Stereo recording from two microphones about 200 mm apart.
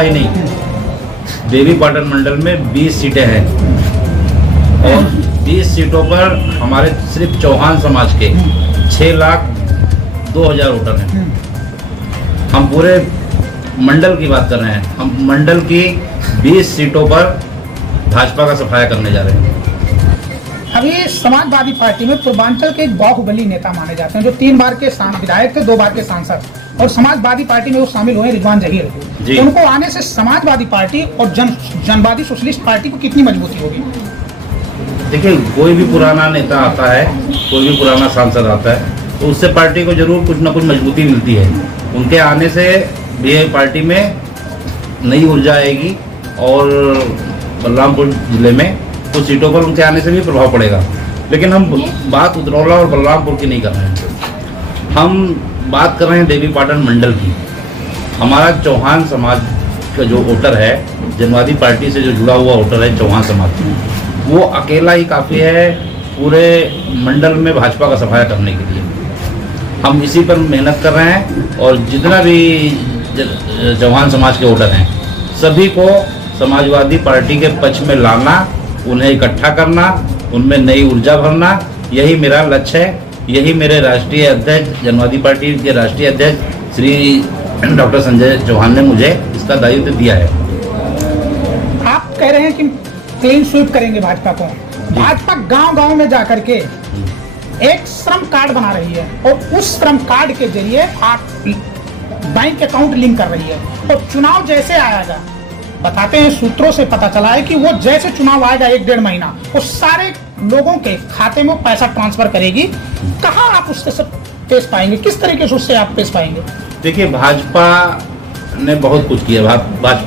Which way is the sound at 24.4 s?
50° right (ahead or behind).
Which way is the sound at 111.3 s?
45° right (ahead or behind).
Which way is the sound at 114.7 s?
50° right (ahead or behind).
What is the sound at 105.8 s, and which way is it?
A woman's voice, 45° right (ahead or behind).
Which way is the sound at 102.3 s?
45° right (ahead or behind).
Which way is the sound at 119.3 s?
10° right (ahead or behind).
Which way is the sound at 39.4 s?
5° right (ahead or behind).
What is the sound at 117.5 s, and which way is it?
A man's voice, 5° right (ahead or behind).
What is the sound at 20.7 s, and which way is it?
Speech, 50° right (ahead or behind).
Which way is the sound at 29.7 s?
50° right (ahead or behind).